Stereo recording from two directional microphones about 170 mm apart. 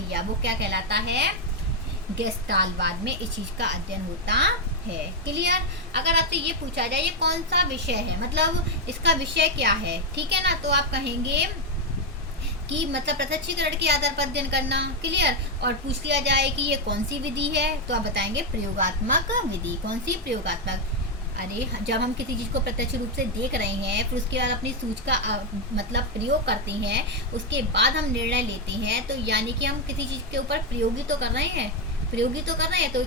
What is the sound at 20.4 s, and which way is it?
A woman's voice, 90° right.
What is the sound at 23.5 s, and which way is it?
A woman's voice, 90° right.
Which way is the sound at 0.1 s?
90° right.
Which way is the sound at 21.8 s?
90° right.